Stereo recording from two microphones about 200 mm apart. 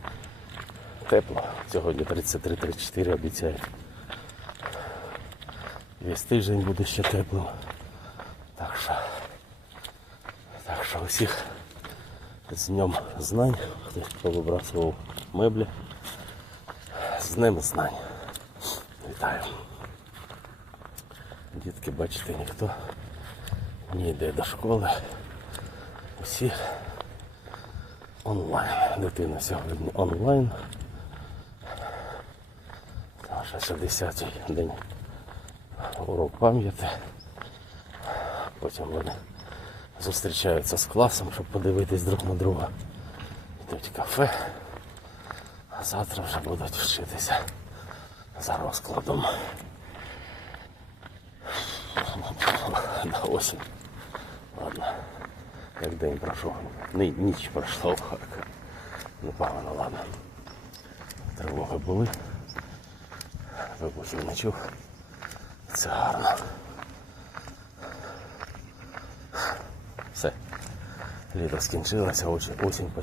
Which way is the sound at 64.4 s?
15° left (ahead or behind).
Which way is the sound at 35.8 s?
20° left (ahead or behind).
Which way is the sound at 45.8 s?
20° left (ahead or behind).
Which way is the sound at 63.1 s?
10° left (ahead or behind).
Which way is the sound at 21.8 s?
15° left (ahead or behind).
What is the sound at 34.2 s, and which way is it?
Speech, 25° left (ahead or behind).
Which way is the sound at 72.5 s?
5° left (ahead or behind).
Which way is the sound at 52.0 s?
25° left (ahead or behind).